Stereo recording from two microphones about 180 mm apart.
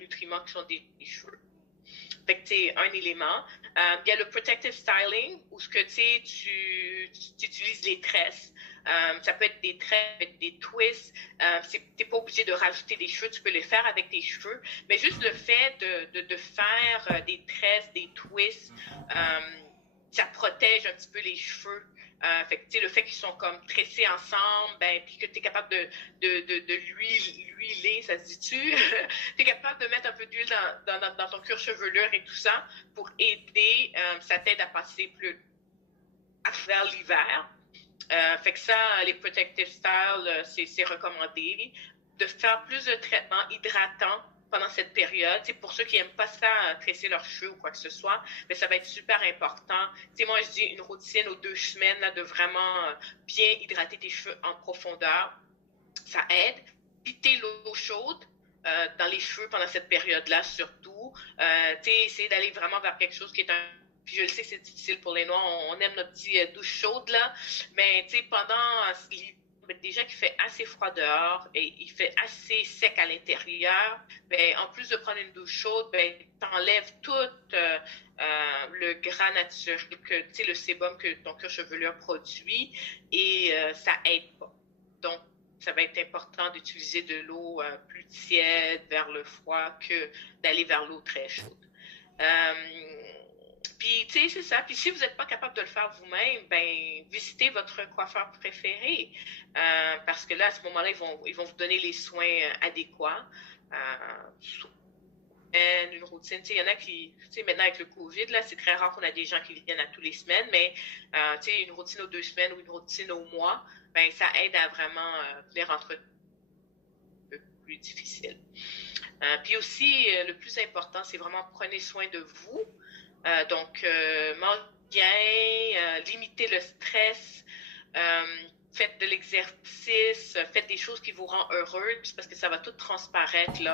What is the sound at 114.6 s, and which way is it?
A woman's voice, 70° left (ahead or behind).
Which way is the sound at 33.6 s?
70° left (ahead or behind).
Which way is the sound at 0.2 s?
70° left (ahead or behind).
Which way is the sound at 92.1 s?
70° left (ahead or behind).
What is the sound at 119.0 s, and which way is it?
A woman's voice, 70° left (ahead or behind).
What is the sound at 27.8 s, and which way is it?
Speech, 65° left (ahead or behind).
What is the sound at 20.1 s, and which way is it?
A woman's voice, 65° left (ahead or behind).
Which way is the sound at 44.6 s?
70° left (ahead or behind).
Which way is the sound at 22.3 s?
70° left (ahead or behind).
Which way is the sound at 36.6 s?
70° left (ahead or behind).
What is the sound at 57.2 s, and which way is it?
Speech, 70° left (ahead or behind).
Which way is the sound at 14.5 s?
90° left.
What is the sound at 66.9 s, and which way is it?
Speech, 70° left (ahead or behind).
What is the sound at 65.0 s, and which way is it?
Speech, 70° left (ahead or behind).